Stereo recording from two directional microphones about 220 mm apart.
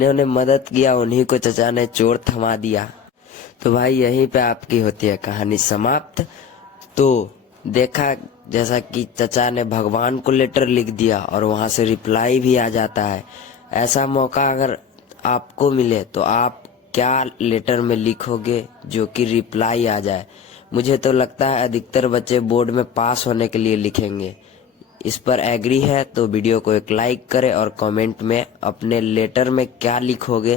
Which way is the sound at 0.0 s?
35° left (ahead or behind).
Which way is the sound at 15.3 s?
30° left (ahead or behind).